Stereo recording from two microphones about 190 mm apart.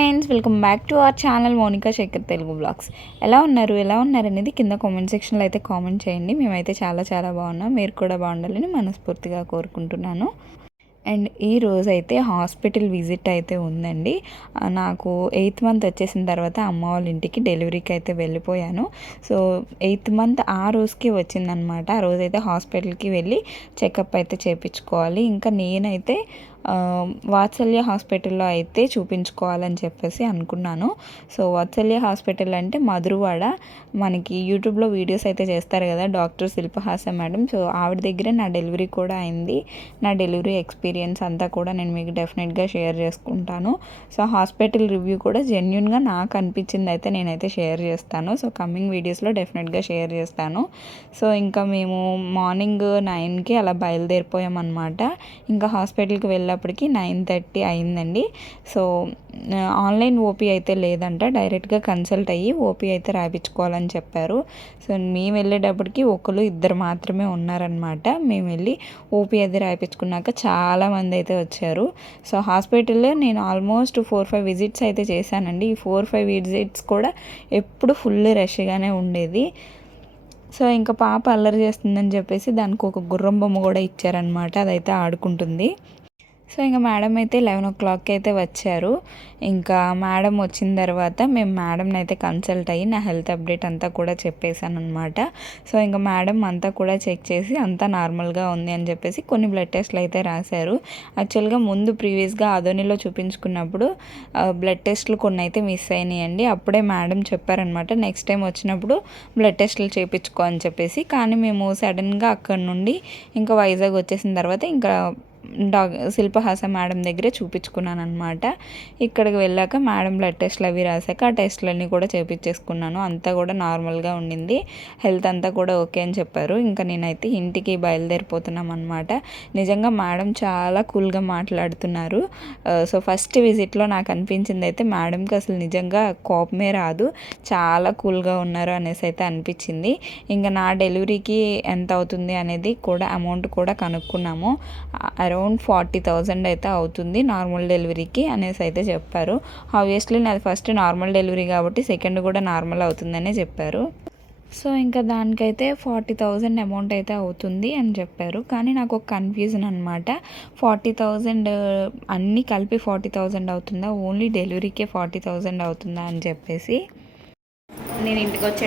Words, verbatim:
Friends, welcome back to our channel Monika Shekhar Telugu blogs. ఎలా ఉన్నారు ఎలా ఉన్నారు అనేది కింద కామెంట్ సెక్షన్లో అయితే కామెంట్ చేయండి. మేమైతే చాలా చాలా బాగున్నాం. మీరు కూడా బాగుండాలని మనస్ఫూర్తిగా కోరుకుంటున్నాను. అండ్ ఈ రోజు అయితే హాస్పిటల్ విజిట్ అయితే ఉందండి. నాకు ఎయిత్ మంత్ వచ్చేసిన తర్వాత అమ్మ వాళ్ళ ఇంటికి డెలివరీకి అయితే వెళ్ళిపోయాను. సో ఎయిత్ మంత్ ఆ రోజుకి వచ్చిందనమాట. ఆ రోజు అయితే హాస్పిటల్కి వెళ్ళి చెకప్ అయితే చేయించుకోవాలి. ఇంకా నేనైతే వాత్సల్య హాస్పిటల్లో అయితే చూపించుకోవాలని చెప్పేసి అనుకున్నాను. సో వాత్సల్య హాస్పిటల్ అంటే మధురవాడ, మనకి యూట్యూబ్లో వీడియోస్ అయితే చేస్తారు కదా డాక్టర్ శిల్పహాస మేడం. సో ఆవిడ దగ్గరే నా డెలివరీ కూడా అయింది. నా డెలివరీ ఎక్స్పీరియన్స్ అంతా కూడా నేను మీకు డెఫినెట్గా షేర్ చేసుకుంటాను. సో హాస్పిటల్ రివ్యూ కూడా జెన్యున్గా నాకు అనిపించింది అయితే నేనైతే షేర్ చేస్తాను. సో కమింగ్ వీడియోస్లో డెఫినెట్గా షేర్ చేస్తాను. సో ఇంకా మేము మార్నింగ్ నైన్కి అలా బయలుదేరిపోయామన్నమాట. ఇంకా హాస్పిటల్కి వెళ్ళి అప్పటికి నైన్ థర్టీ అయిందండి. సో ఆన్లైన్ ఓపీ అయితే లేదంట, డైరెక్ట్గా కన్సల్ట్ అయ్యి ఓపీ అయితే రాయించుకోవాలని చెప్పారు. సో మేము వెళ్ళేటప్పటికి ఒకరు ఇద్దరు మాత్రమే ఉన్నారనమాట. మేము వెళ్ళి ఓపీ అది రాయించుకున్నాక చాలామంది అయితే వచ్చారు. సో హాస్పిటల్లో నేను ఆల్మోస్ట్ ఫోర్ ఫైవ్ విజిట్స్ అయితే చేశానండి. ఈ ఫోర్ ఫైవ్ విజిట్స్ కూడా ఎప్పుడు ఫుల్ రష్గానే ఉండేది. సో ఇంకా పాప అల్లరి చేస్తుందని చెప్పేసి దానికి ఒక గుర్రం బొమ్మ కూడా ఇచ్చారనమాట, అదైతే ఆడుకుంటుంది. సో ఇంకా మేడం అయితే లెవెన్ ఓ క్లాక్కి అయితే వచ్చారు. ఇంకా మేడం వచ్చిన తర్వాత మేము మేడంని అయితే కన్సల్ట్ అయ్యి నా హెల్త్ అప్డేట్ అంతా కూడా చెప్పేశాను అనమాట. సో ఇంకా మేడం అంతా కూడా చెక్ చేసి అంతా నార్మల్గా ఉంది అని చెప్పేసి కొన్ని బ్లడ్ టెస్ట్లు అయితే రాశారు. యాక్చువల్గా ముందు ప్రీవియస్గా ఆదోనిలో చూపించుకున్నప్పుడు బ్లడ్ టెస్ట్లు కొన్ని అయితే మిస్ అయినాయండి. అప్పుడే మేడం చెప్పారనమాట నెక్స్ట్ టైం వచ్చినప్పుడు బ్లడ్ టెస్ట్లు చేయించుకో అని చెప్పేసి. కానీ మేము సడన్గా అక్కడ నుండి ఇంకా వైజాగ్ వచ్చేసిన తర్వాత ఇంకా డాక్ శిల్పహాస మేడం దగ్గరే చూపించుకున్నాను అనమాట. ఇక్కడికి వెళ్ళాక మేడం బ్లడ్ టెస్ట్లు అవి రాశాక ఆ టెస్ట్లన్నీ కూడా చేయించేసుకున్నాను. అంతా కూడా నార్మల్గా ఉండింది, హెల్త్ అంతా కూడా ఓకే అని చెప్పారు. ఇంకా నేనైతే ఇంటికి బయలుదేరిపోతున్నాం అనమాట. నిజంగా మేడం చాలా కూల్గా మాట్లాడుతున్నారు. సో ఫస్ట్ విజిట్లో నాకు అనిపించింది అయితే మేడంకి అసలు నిజంగా కోపమే రాదు, చాలా కూల్గా ఉన్నారు అనేసి అయితే అనిపించింది. ఇంకా నా డెలివరీకి ఎంత అవుతుంది అనేది కూడా అమౌంట్ కూడా కనుక్కున్నాము. అరౌండ్ ఫార్టీ థౌజండ్ అయితే అవుతుంది నార్మల్ డెలివరీకి అనేసి అయితే చెప్పారు. ఆబ్వియస్లీ నాది ఫస్ట్ నార్మల్ డెలివరీ కాబట్టి సెకండ్ కూడా నార్మల్ అవుతుందనే చెప్పారు. సో ఇంకా దానికైతే ఫార్టీ థౌజండ్ అమౌంట్ అయితే అవుతుంది అని చెప్పారు. కానీ నాకు ఒక కన్ఫ్యూజన్ అనమాట, ఫార్టీ థౌజండ్ అన్నీ కలిపి ఫార్టీ థౌజండ్ అవుతుందా, ఓన్లీ డెలివరీకే ఫార్టీ థౌజండ్ అవుతుందా అని చెప్పేసి. నేను ఇంటికి వచ్చే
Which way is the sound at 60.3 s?
30° left (ahead or behind).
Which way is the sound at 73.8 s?
40° left (ahead or behind).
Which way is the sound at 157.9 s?
30° left (ahead or behind).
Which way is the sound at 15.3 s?
30° left (ahead or behind).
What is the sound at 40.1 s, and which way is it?
A woman's voice, 35° left (ahead or behind).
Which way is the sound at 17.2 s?
30° left (ahead or behind).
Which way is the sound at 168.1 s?
5° left (ahead or behind).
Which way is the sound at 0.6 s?
35° left (ahead or behind).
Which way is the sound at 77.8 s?
35° left (ahead or behind).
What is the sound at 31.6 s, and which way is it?
A woman's voice, 35° left (ahead or behind).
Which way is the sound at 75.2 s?
5° left (ahead or behind).